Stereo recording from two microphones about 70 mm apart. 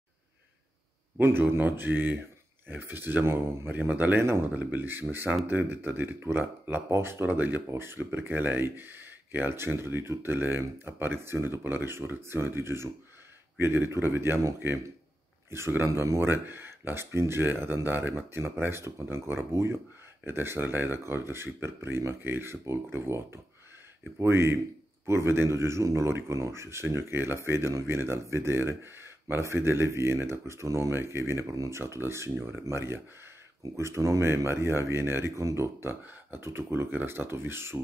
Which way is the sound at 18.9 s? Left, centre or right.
Right.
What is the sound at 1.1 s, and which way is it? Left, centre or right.
Speech, right.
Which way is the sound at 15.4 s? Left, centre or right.
Right.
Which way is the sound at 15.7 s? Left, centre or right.
Right.